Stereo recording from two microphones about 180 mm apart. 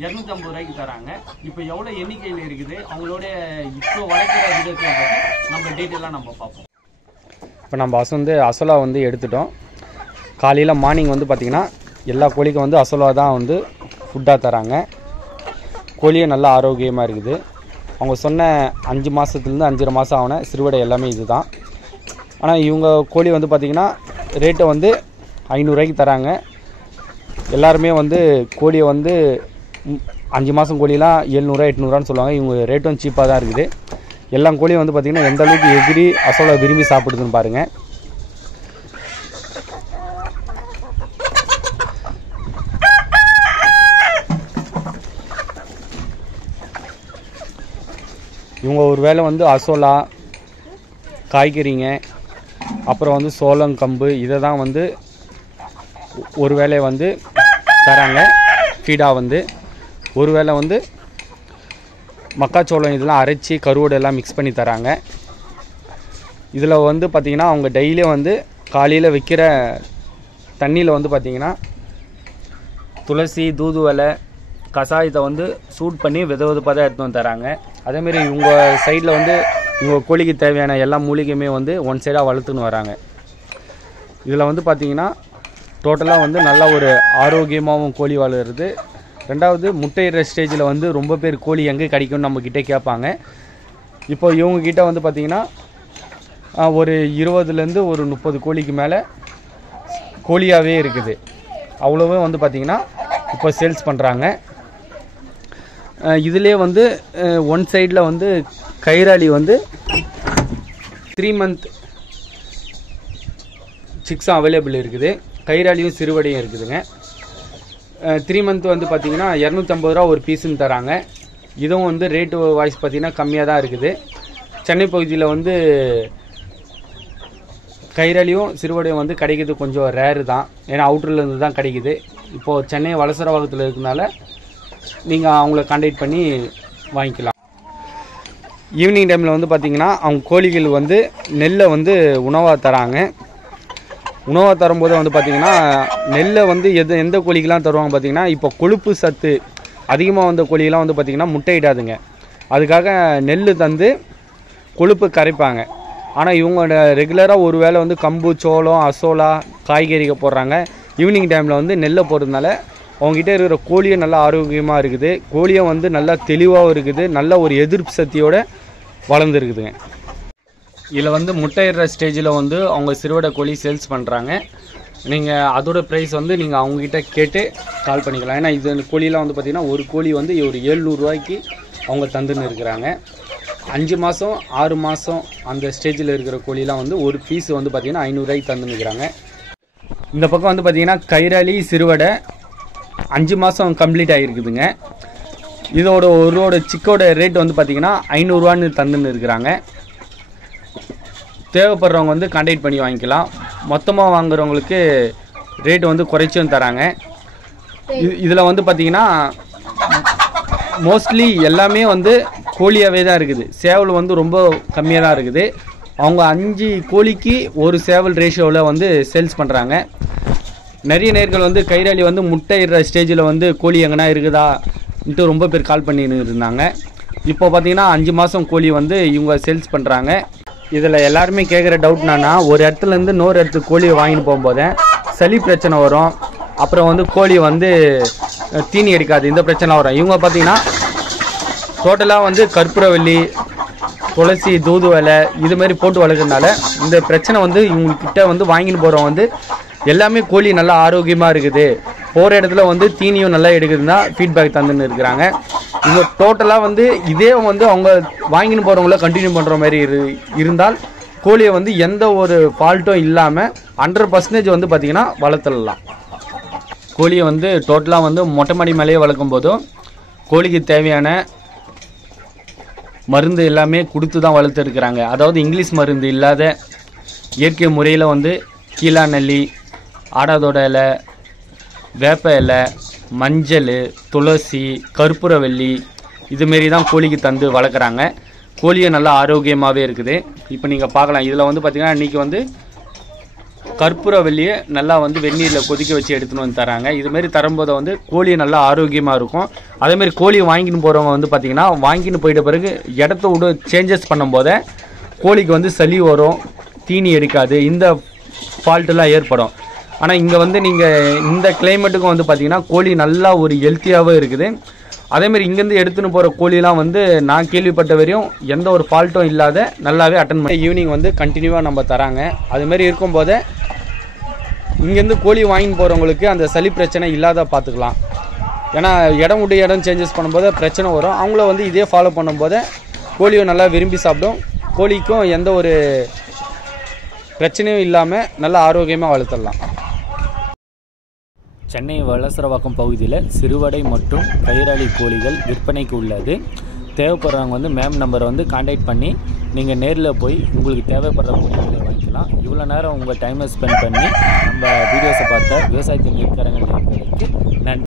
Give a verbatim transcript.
இருநூத்தி ஐம்பது ரூபாய்க்கு தராங்க. இப்போ எவ்வளவு எண்ணிக்கையில் இருக்குது அவங்களோட இப்போ வளர்க்கிற விதத்தை பற்றி நம்ம டீட்டெயிலாக நம்ம பார்ப்போம். இப்போ நம்ம அசு வந்து அசோலா வந்து எடுத்துட்டோம். காலையில் மார்னிங் வந்து பார்த்திங்கன்னா எல்லா கோழிக்கும் வந்து அசோலா தான் வந்து ஃபுட்டாக தராங்க. கோழியும் நல்லா ஆரோக்கியமாக இருக்குது. அவங்க சொன்ன அஞ்சு மாதத்துலேருந்து அஞ்சரை மாதம் ஆன சிறுவடை எல்லாமே இது தான். ஆனால் இவங்க கோழி வந்து பார்த்திங்கன்னா ரேட்டை வந்து ஐநூறுரூவாய்க்கு தராங்க. எல்லாருமே வந்து கோழியை வந்து அஞ்சு மாதம் கோழிலாம் எழுநூறுவா எட்நூறுவான்னு சொல்லுவாங்க. இவங்க ரேட்டும் சீப்பாக தான் இருக்குது. எல்லா கோழியும் வந்து பார்த்திங்கன்னா எந்த அளவுக்கு எகிரி அசோலா விரும்பி சாப்பிடுதுன்னு பாருங்கள். இவங்க ஒரு வேளை வந்து அசோலா, காய்கறிங்க, அப்புறம் வந்து சோளம், கம்பு இதை தான் வந்து ஒரு வேளை வந்து தராங்க ஃபீடாக. வந்து ஒரு வேளை வந்து மக்காச்சோளம் இதெல்லாம் அரைச்சி கருவோடு எல்லாம் மிக்ஸ் பண்ணி தராங்க. இதில் வந்து பார்த்திங்கன்னா அவங்க டெய்லியும் வந்து காலையில் வைக்கிற தண்ணியில் வந்து பார்த்திங்கன்னா துளசி, தூதுவளை, கசாயத்தை வந்து சூட் பண்ணி வித விதப்பாக தான் எடுத்து வந்து தராங்க. அதேமாரி இவங்க சைடில் வந்து இவங்க கோழிக்கு தேவையான எல்லா மூலிகையுமே வந்து ஒன் சைடாக வளர்த்துன்னு வராங்க. இதில் வந்து பார்த்திங்கன்னா டோட்டலாக வந்து நல்லா ஒரு ஆரோக்கியமாகவும் கோழி வளருது. ரெண்டாவது முட்டையிற ஸ்டேஜில் வந்து ரொம்ப பேர் கோழி எங்கே கிடைக்கும்னு நம்மக்கிட்டே கேட்பாங்க. இப்போ இவங்கக்கிட்ட வந்து பார்த்திங்கன்னா ஒரு இருபதுலேருந்து ஒரு முப்பது கோழிக்கு மேலே கோழியாகவே இருக்குது. அவ்வளோவே வந்து பார்த்திங்கன்னா இப்போ சேல்ஸ் பண்ணுறாங்க. இதிலே வந்து ஒன் சைடில் வந்து கைராளி வந்து த்ரீ மந்த் சிக்ஸும் அவைலபிள் இருக்குது. கைராளியும் சிறுவடையும் இருக்குதுங்க. த்ரீ மந்த் வந்து பார்த்திங்கன்னா இரநூத்தம்பது ரூபா ஒரு பீஸுன்னு தராங்க. இதுவும் வந்து ரேட்டு வாய்ஸ் பார்த்திங்கன்னா கம்மியாக தான் இருக்குது. சென்னை பகுதியில் வந்து கைராளியும் சிறுவடையும் வந்து கிடைக்கிறது கொஞ்சம் ரேரு தான். ஏன்னா அவுட்டர்லேருந்து தான் கிடைக்குது. இப்போது சென்னை வலசரவாகத்தில் இருக்கிறதுனால நீங்கள் அவங்கள கான்டாக்ட் பண்ணி வாங்கிக்கலாம். ஈவினிங் டைமில் வந்து பார்த்திங்கன்னா அவங்க கோழிகள் வந்து நெல்லை வந்து உணவாக தராங்க. உணவாக தரும்போது வந்து பார்த்திங்கன்னா நெல்லை வந்து எது எந்த கோழிக்கெலாம் தருவாங்க பார்த்திங்கன்னா இப்போ கொழுப்பு சத்து அதிகமாக வந்த கோழிகள்லாம் வந்து பார்த்திங்கன்னா முட்டையிடாதுங்க. அதுக்காக நெல் தந்து கொழுப்பு கரைப்பாங்க. ஆனால் இவங்க ரெகுலராக ஒரு வேளை வந்து கம்பு, சோளம், அசோலா, காய்கறிக போடுறாங்க. ஈவினிங் டைமில் வந்து நெல்லை போடுறதுனால அவங்ககிட்ட இருக்கிற கோழியும் நல்லா ஆரோக்கியமாக இருக்குது. கோழியும் வந்து நல்லா தெளிவாகவும் இருக்குது. நல்ல ஒரு எதிர்ப்பு சக்தியோடு வளர்ந்துருக்குதுங்க. இதில் வந்து முட்டையிடுற ஸ்டேஜில் வந்து அவங்க சிறுவடை கோழி சேல்ஸ் பண்ணுறாங்க. நீங்கள் அதோட ப்ரைஸ் வந்து நீங்கள் அவங்ககிட்ட கேட்டு கால் பண்ணிக்கலாம். ஏன்னா இது கோழியெலாம் வந்து பார்த்திங்கன்னா ஒரு கோழி வந்து ஒரு ஏழ்நூறுரூவாய்க்கு அவங்க தந்துன்னு இருக்கிறாங்க. அஞ்சு மாதம் ஆறு மாதம் அந்த ஸ்டேஜில் இருக்கிற கோழிலாம் வந்து ஒரு பீஸ் வந்து பார்த்திங்கன்னா ஐநூறுரூவாய்க்கு தந்துன்னு இருக்கிறாங்க. இந்த பக்கம் வந்து பார்த்திங்கன்னா கைராளி, சிறுவடை அஞ்சு மாதம் கம்ப்ளீட் ஆகிருக்குதுங்க. இதோட ஒரு சிக்கோட ரேட் வந்து பார்த்திங்கன்னா ஐநூறுரூவான்னு தந்துன்னு இருக்கிறாங்க. தேவைப்படுறவங்க வந்து கான்டாக்ட் பண்ணி வாங்கிக்கலாம். மொத்தமாக வாங்குறவங்களுக்கு ரேட் வந்து குறைச்சும் தராங்க. இதில் வந்து பார்த்திங்கன்னா மோஸ்ட்லி எல்லாமே வந்து கோழியாகவே தான் இருக்குது. சேவல் வந்து ரொம்ப கம்மியாக தான் இருக்குது. அவங்க அஞ்சு கோழிக்கு ஒரு சேவல் ரேஷியோவில் வந்து சேல்ஸ் பண்ணுறாங்க. நிறைய நேர்கள் வந்து கைராளி வந்து முட்டையிடுற ஸ்டேஜில் வந்து கோழி எங்கன்னா இருக்குதான்ட்டு ரொம்ப பேர் கால் பண்ணின்னு இருந்தாங்க. இப்போ பார்த்திங்கன்னா அஞ்சு மாதம் கோழி வந்து இவங்க சேல்ஸ் பண்ணுறாங்க. இதில் எல்லாருமே கேட்குற டவுட் என்னன்னா, ஒரு இடத்துலேருந்து இன்னொரு இடத்துக்கு கோழியை வாங்கிட்டு போகும்போது சளி பிரச்சனை வரும், அப்புறம் வந்து கோழி வந்து தீனி எடுக்காது, இந்த பிரச்சனை வரும். இவங்க பார்த்திங்கன்னா டோட்டலாக வந்து கற்பூரவல்லி, துளசி, தூதுவலை இது மாதிரி போட்டு வளர்க்குறதுனால இந்த பிரச்சனை வந்து இவங்கக்கிட்ட வந்து வாங்கிட்டு போகிறோம் வந்து எல்லாமே கோழி நல்லா ஆரோக்கியமாக இருக்குது, போகிற இடத்துல வந்து தீனியும் நல்லா எடுக்குதுன்னா ஃபீட்பேக் தந்துன்னு இருக்கிறாங்க. இவங்க டோட்டலாக வந்து இதே வந்து அவங்க வாங்கின்னு போகிறவங்கள கண்டினியூ பண்ணுற மாதிரி இரு இருந்தால் கோழியை வந்து எந்த ஒரு ஃபால்ட்டும் இல்லாமல் ஹண்ட்ரட் பர்சன்டேஜ் வந்து பார்த்திங்கன்னா வளர்த்துடலாம். கோழியை வந்து டோட்டலாக வந்து மொட்டை மாடி மேலேயே வளர்க்கும் போதும் கோழிக்கு தேவையான மருந்து எல்லாமே கொடுத்து தான் வளர்த்துருக்குறாங்க. அதாவது இங்கிலீஷ் மருந்து இல்லாத இயற்கை முறையில் வந்து கீழா நெல்லி, ஆடாதோட இலை, வேப்ப இலை, மஞ்சள், துளசி, கற்பூரவல்லி இதுமாரி தான் கோழிக்கு தந்து வளர்க்குறாங்க. கோழியை நல்லா ஆரோக்கியமாகவே இருக்குது. இப்போ நீங்கள் பார்க்கலாம், இதில் வந்து பார்த்திங்கன்னா இன்றைக்கி வந்து கற்பூரவல்லியை நல்லா வந்து வெந்நீரில் கொதிக்க வச்சு எடுத்துன்னு வந்து தராங்க. இதுமாரி தரும்போது வந்து கோழி நல்லா ஆரோக்கியமாக இருக்கும். அதேமாரி கோழியை வாங்கின்னு போகிறவங்க வந்து பார்த்திங்கன்னா வாங்கின்னு போயிட்ட பிறகு இடத்த விட சேஞ்சஸ் பண்ணும்போதே கோழிக்கு வந்து சளி வரும், தீனி எடுக்காது, இந்த ஃபால்ட்டெல்லாம் ஏற்படும். ஆனால் இங்கே வந்து நீங்கள் இந்த கிளைமேட்டுக்கும் வந்து பார்த்திங்கன்னா கோழி நல்லா ஒரு ஹெல்த்தியாகவே இருக்குது. அதேமாதிரி இங்கேருந்து எடுத்துன்னு போகிற கோழிலாம் வந்து நான் கேள்விப்பட்ட வரையும் எந்த ஒரு ஃபால்ட்டும் இல்லாத நல்லாவே அட்டன் பண்ணி ஈவினிங் வந்து கண்டினியூவாக நம்ம தராங்க. அதுமாரி இருக்கும்போதே இங்கேருந்து கோழி வாங்கின்னு போகிறவங்களுக்கு அந்த சளி பிரச்சனை இல்லாத பார்த்துக்கலாம். ஏன்னா இடம் விட்டு இடம் சேஞ்சஸ் பண்ணும்போது பிரச்சனை வரும். அவங்கள வந்து இதே ஃபாலோ பண்ணும்போது கோழியும் நல்லா விரும்பி சாப்பிடும், கோழிக்கும் எந்த ஒரு பிரச்சனையும் இல்லாமல் நல்லா ஆரோக்கியமாக வளர்த்துடலாம். சென்னை வளசரவாக்கம் பகுதியில் சிறுவடை மற்றும் கைராளி கோழிகள் விற்பனைக்கு உள்ளது. தேவைப்படுறவங்க வந்து மேம் நம்பரை வந்து கான்டாக்ட் பண்ணி நீங்கள் நேரில் போய் உங்களுக்கு தேவைப்படுற கோழிகளை வாங்கிக்கலாம். இவ்வளோ நேரம் உங்கள் டைமை ஸ்பெண்ட் பண்ணி நம்ம வீடியோஸை பார்த்த விவசாயத்தின் இருக்கிறவங்களுக்கு நன்றி.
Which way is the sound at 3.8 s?
60° left (ahead or behind).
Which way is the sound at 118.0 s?
5° right (ahead or behind).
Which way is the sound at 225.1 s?
15° right (ahead or behind).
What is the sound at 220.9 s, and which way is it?
Speech, 15° right (ahead or behind).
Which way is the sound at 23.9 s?
Centre (ahead or behind).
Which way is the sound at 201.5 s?
10° right (ahead or behind).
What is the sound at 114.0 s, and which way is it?
Speech, 5° right (ahead or behind).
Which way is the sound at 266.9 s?
5° right (ahead or behind).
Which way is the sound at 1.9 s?
5° right (ahead or behind).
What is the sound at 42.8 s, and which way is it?
Chicken, 5° right (ahead or behind).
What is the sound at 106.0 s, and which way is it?
Speech, 5° right (ahead or behind).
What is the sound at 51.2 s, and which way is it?
Speech, centre (ahead or behind).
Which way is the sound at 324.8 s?
Centre (ahead or behind).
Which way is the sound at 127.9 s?
5° right (ahead or behind).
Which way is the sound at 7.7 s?
5° right (ahead or behind).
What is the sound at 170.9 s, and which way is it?
A man's voice, centre (ahead or behind).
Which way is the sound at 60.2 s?
Centre (ahead or behind).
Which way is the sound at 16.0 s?
Centre (ahead or behind).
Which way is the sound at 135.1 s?
10° right (ahead or behind).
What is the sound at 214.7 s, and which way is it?
Speech, 15° right (ahead or behind).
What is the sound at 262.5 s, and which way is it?
A man's voice, centre (ahead or behind).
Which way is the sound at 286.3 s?
Centre (ahead or behind).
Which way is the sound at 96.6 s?
Centre (ahead or behind).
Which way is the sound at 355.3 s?
35° left (ahead or behind).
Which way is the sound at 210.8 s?
10° right (ahead or behind).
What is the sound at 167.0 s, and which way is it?
A man's voice, centre (ahead or behind).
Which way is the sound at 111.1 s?
5° right (ahead or behind).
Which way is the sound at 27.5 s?
5° left (ahead or behind).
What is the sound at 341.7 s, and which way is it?
Speech, 35° left (ahead or behind).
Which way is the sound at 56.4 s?
Centre (ahead or behind).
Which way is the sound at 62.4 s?
Centre (ahead or behind).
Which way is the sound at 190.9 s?
15° right (ahead or behind).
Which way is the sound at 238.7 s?
Centre (ahead or behind).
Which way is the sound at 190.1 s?
15° right (ahead or behind).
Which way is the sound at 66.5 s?
Centre (ahead or behind).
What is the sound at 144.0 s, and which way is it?
Speech, centre (ahead or behind).